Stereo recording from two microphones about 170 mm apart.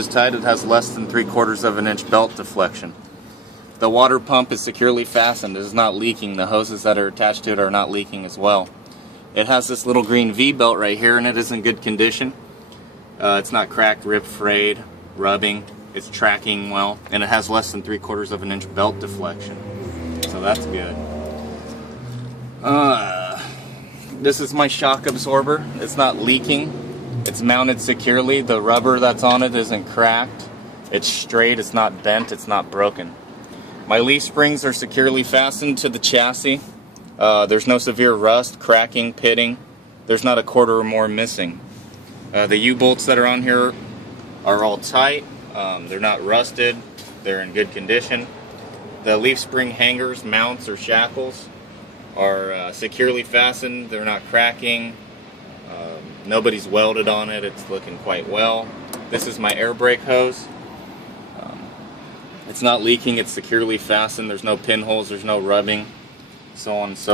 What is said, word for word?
Tight, it has less than three quarters of an inch belt deflection. The water pump is securely fastened. It is not leaking. The hoses that are attached to it are not leaking as well. It has this little green V-belt right here, and it is in good condition. Uh, it's not cracked, ripped, frayed, rubbing. It's tracking well, and it has less than three quarters of an inch belt deflection. So that's good. Uh, this is my shock absorber. It's not leaking. It's mounted securely. The rubber that's on it isn't cracked. It's straight, it's not bent, it's not broken. My leaf springs are securely fastened to the chassis. Uh, there's no severe rust, cracking, pitting. There's not a quarter or more missing. Uh, the U-bolts that are on here are all tight. Um, they're not rusted. They're in good condition. The leaf spring hangers, mounts, or shackles are uh, securely fastened. They're not cracking. Um, nobody's welded on it. It's looking quite well. This is my air brake hose. Um, it's not leaking. It's securely fastened. There's no pinholes. There's no rubbing. So on and so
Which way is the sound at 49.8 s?
50° right (ahead or behind).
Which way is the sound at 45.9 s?
50° right (ahead or behind).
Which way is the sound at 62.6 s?
35° right (ahead or behind).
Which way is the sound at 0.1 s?
25° right (ahead or behind).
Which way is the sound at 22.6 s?
25° right (ahead or behind).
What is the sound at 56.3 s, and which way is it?
Speech, 35° right (ahead or behind).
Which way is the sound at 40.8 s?
60° right (ahead or behind).